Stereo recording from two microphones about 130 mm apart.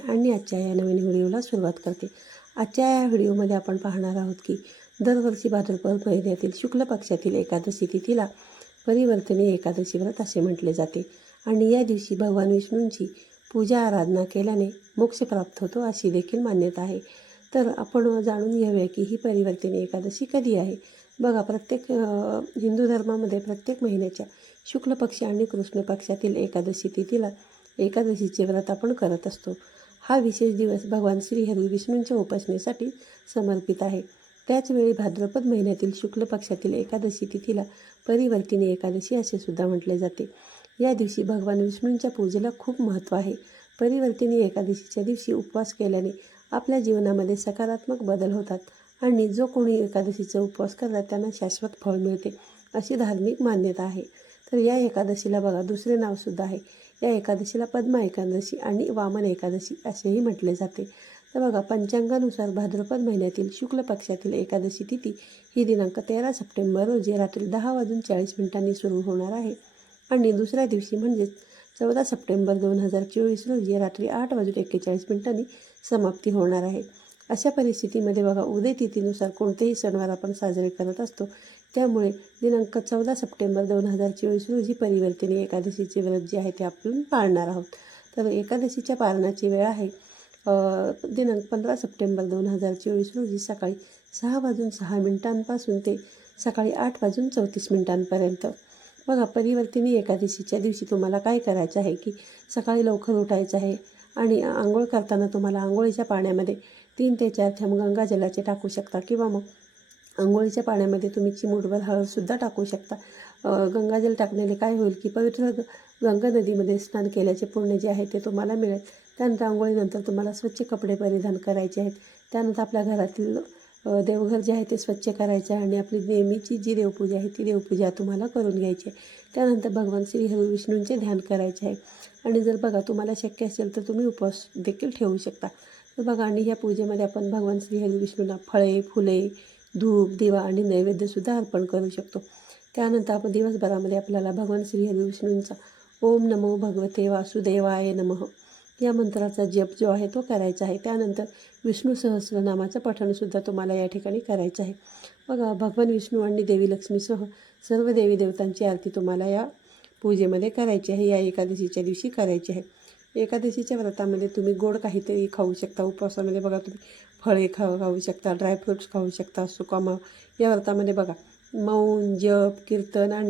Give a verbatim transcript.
आणि आजच्या या नवीन व्हिडिओला सुरुवात करते। आजच्या या व्हिडिओमध्ये आपण पाहणार आहोत की दरवर्षी भाद्रपद महिन्यातील शुक्ल पक्षातील एकादशी तिथीला परिवर्तनी एकादशी व्रत असे म्हटले जाते आणि या दिवशी भगवान विष्णूंची पूजा आराधना केल्याने मोक्ष प्राप्त होतो अशी देखील मान्यता आहे। तर आपण जाणून घेऊया की ही परिवर्तनी एकादशी कधी आहे। बघा, प्रत्येक हिंदू धर्मामध्ये प्रत्येक महिन्याच्या शुक्ल पक्ष आणि कृष्ण पक्षातील एकादशी तिथीला एकादशीचे व्रत आपण करत असतो। हा विशेष दिवस भगवान श्रीहरी विष्णूंच्या उपासनेसाठी समर्पित आहे। त्याचवेळी भाद्रपद महिन्यातील शुक्ल पक्षातील एकादशी तिथीला परिवर्तनी एकादशी असे सुद्धा म्हटले जाते। या दिवशी भगवान विष्णूंच्या पूजेला खूप महत्त्व आहे। परिवर्तनी एकादशीच्या दिवशी उपवास केल्याने आपल्या जीवनामध्ये सकारात्मक बदल होतात आणि जो कोणी एकादशीचा उपवास करतात त्यांना शाश्वत फळ मिळते अशी धार्मिक मान्यता आहे। तर या एकादशीला बघा दुसरे नावसुद्धा आहे। या एकादशीला पद्मा एकादशी आणि वामन एकादशी असेही म्हटले जाते। तर बघा, पंचांगानुसार भाद्रपद महिन्यातील शुक्ल पक्षातील एकादशी तिथी ही दिनांक तेरा सप्टेंबर रोजी रात्री दहा वाजून चाळीस मिनिटांनी सुरू होणार आहे आणि दुसऱ्या दिवशी म्हणजेच चौदा सप्टेंबर दोन हजार चोवीस रोजी रात्री आठ वाजून एक्केचाळीस मिनिटांनी समाप्ती होणार आहे। अशा परिस्थितीमध्ये बघा, उदय तिथीनुसार कोणतेही सणवार आपण साजरे करत असतो, त्यामुळे दिनांक चौदा सप्टेंबर दोन हजार चोवीस रोजी परिवर्तनी एकादशीचे व्रत जे आहे ते आपण पाळणार आहोत। तर एकादशीच्या पारणाची वेळ आहे दिनांक पंधरा सप्टेंबर दोन हजार चोवीस रोजी सकाळी सहा वाजून सहा मिनिटांपासून ते सकाळी आठ वाजून चौतीस मिनिटांपर्यंत। बघा, परिवर्तनी एकादशीच्या दिवशी तुम्हाला काय करायचं आहे की सकाळी लवकर उठायचं आहे आणि आंघोळ करताना तुम्हाला आंघोळीच्या पाण्यामध्ये तीन ते चार थेंब गंगाजलाचे टाकू शकता किंवा मग आंघोळीच्या पाण्यामध्ये तुम्ही चिमूटभर हळदसुद्धा टाकू शकता। गंगाजल टाकण्याने काय होईल की पवित्र गंगा नदीमध्ये स्नान केल्याचे पुण्य जे आहे ते तुम्हाला मिळेल। त्यानंतर आंघोळीनंतर तुम्हाला स्वच्छ कपडे परिधान करायचे आहेत। त्यानंतर आपल्या घरातील देवघर जे आहे ते स्वच्छ करायचं आहे आणि आपली नेहमीची जी देवपूजा आहे ती देवपूजा तुम्हाला करून घ्यायची आहे। त्यानंतर भगवान श्रीहरी विष्णूंचे ध्यान करायचे आहे आणि जर बघा तुम्हाला शक्य असेल तर तुम्ही उपवास देखील ठेवू शकता। तर बघा, आणि ह्या पूजेमध्ये आपण भगवान श्रीहरी विष्णूंना फळे, फुले, धूप, दिवा आणि नैवेद्यसुद्धा अर्पण करू शकतो। त्यानंतर आपण दिवसभरामध्ये आपल्याला भगवान श्रीहरी विष्णूंचा ओम नमो भगवते वासुदेवाय नमः या मंत्राचा जप जो आहे तो करायचा आहे। त्यानंतर विष्णू सहस्रनामाचं पठणसुद्धा तुम्हाला या ठिकाणी करायचं आहे। बघा, भगवान विष्णू आणि देवी लक्ष्मीसह सर्व देवी देवतांची आरती तुम्हाला या पूजेमध्ये करायची आहे, या एकादशीच्या दिवशी करायची आहे। एकादशीच्या व्रतामध्ये तुम्ही गोड काहीतरी खाऊ शकता। उपवासामध्ये बघा तुम्ही फळे खा खाऊ शकता, ड्रायफ्रूट्स खाऊ शकता, सुकामा। या व्रतामध्ये बघा मौन, जप, कीर्तन आणि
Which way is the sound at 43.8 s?
25° right (ahead or behind).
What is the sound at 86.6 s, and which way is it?
Speech, 35° right (ahead or behind).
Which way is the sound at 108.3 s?
30° right (ahead or behind).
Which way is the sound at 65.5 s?
30° right (ahead or behind).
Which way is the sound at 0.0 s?
35° right (ahead or behind).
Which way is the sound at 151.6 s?
35° right (ahead or behind).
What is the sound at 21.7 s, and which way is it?
Speech, 30° right (ahead or behind).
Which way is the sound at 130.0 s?
35° right (ahead or behind).